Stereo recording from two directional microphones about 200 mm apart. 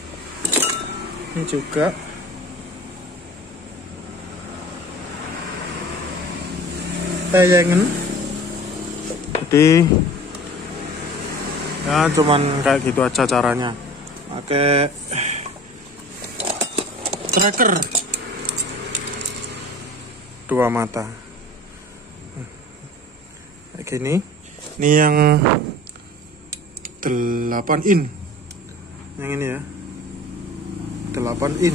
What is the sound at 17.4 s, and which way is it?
Speech, 40° right (ahead or behind).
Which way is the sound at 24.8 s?
45° right (ahead or behind).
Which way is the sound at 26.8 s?
45° right (ahead or behind).